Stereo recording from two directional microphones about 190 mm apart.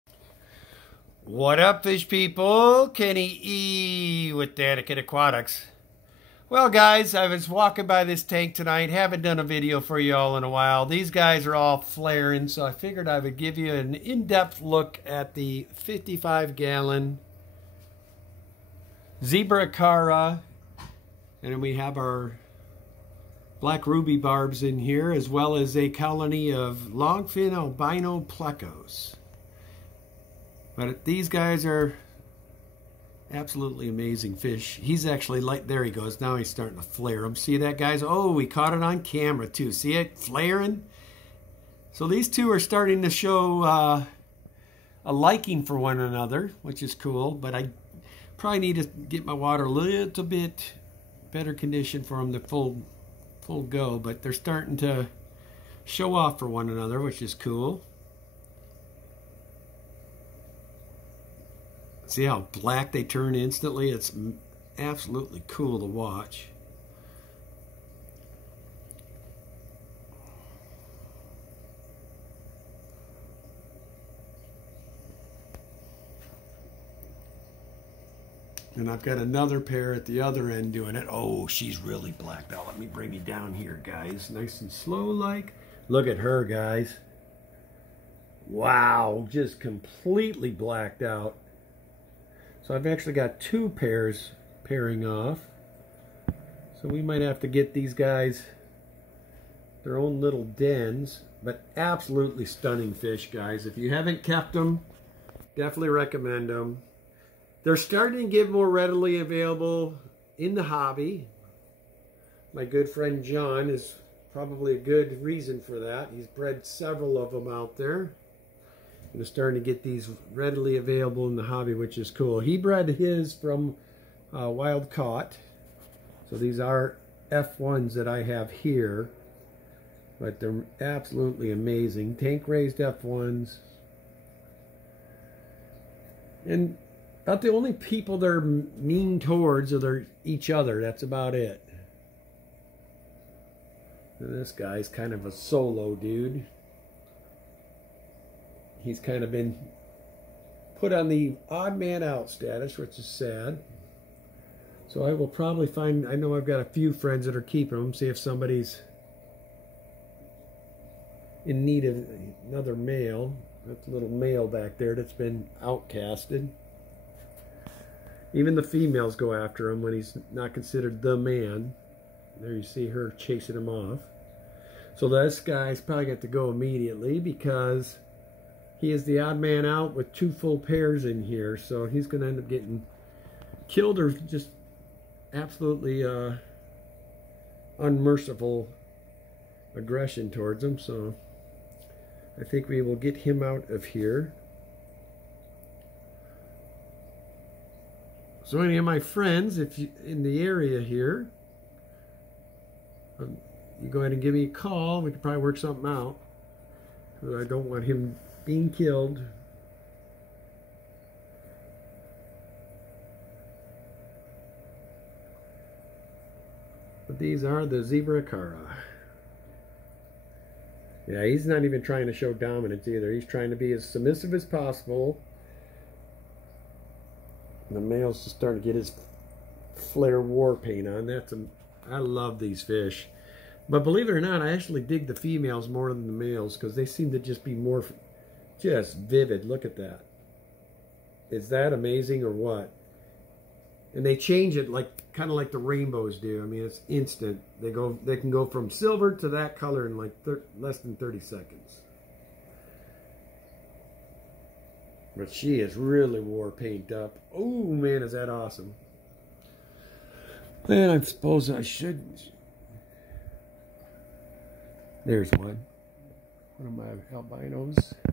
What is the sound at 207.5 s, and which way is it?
Speech, 10° right (ahead or behind).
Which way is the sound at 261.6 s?
20° right (ahead or behind).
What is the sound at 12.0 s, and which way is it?
Speech, 15° left (ahead or behind).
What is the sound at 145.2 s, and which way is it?
Speech, 20° right (ahead or behind).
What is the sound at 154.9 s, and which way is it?
Speech, 25° right (ahead or behind).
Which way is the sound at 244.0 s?
10° right (ahead or behind).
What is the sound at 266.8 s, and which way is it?
Speech, 20° right (ahead or behind).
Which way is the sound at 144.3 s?
10° left (ahead or behind).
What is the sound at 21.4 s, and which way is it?
Speech, 5° left (ahead or behind).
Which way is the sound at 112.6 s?
15° right (ahead or behind).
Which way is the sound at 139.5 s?
15° left (ahead or behind).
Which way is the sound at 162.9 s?
10° left (ahead or behind).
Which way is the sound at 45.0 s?
5° left (ahead or behind).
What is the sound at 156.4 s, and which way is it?
Speech, 10° right (ahead or behind).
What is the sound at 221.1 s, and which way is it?
Speech, 5° right (ahead or behind).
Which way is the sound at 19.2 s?
5° left (ahead or behind).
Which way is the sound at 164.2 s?
50° left (ahead or behind).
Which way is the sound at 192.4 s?
5° left (ahead or behind).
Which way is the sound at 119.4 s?
10° right (ahead or behind).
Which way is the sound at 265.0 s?
15° right (ahead or behind).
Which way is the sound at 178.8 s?
15° right (ahead or behind).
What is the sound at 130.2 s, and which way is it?
Speech, 15° left (ahead or behind).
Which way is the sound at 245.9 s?
10° right (ahead or behind).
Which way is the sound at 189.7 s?
5° left (ahead or behind).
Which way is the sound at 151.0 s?
20° right (ahead or behind).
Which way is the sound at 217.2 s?
10° right (ahead or behind).